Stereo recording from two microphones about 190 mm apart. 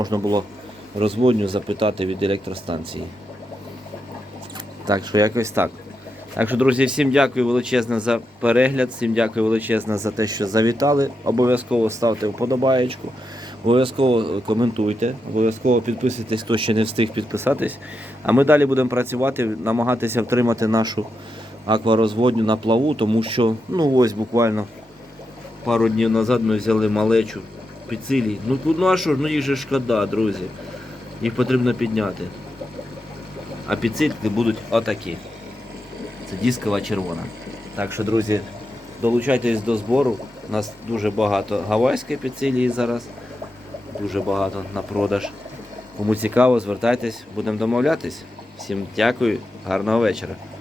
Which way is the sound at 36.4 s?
Centre (ahead or behind).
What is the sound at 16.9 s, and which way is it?
Speech, 30° right (ahead or behind).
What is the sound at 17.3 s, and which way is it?
A man's voice, 10° right (ahead or behind).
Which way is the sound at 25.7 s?
Centre (ahead or behind).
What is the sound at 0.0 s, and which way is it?
Speech, 20° right (ahead or behind).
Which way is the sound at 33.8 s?
Centre (ahead or behind).